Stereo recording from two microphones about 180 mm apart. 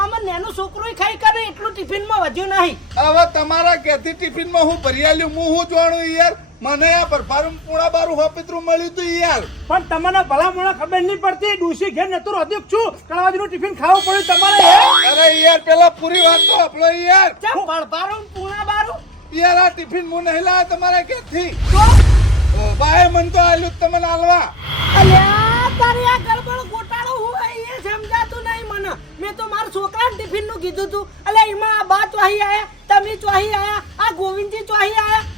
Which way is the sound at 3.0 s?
55° left (ahead or behind).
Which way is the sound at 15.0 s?
55° left (ahead or behind).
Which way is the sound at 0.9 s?
Centre (ahead or behind).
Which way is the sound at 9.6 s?
Centre (ahead or behind).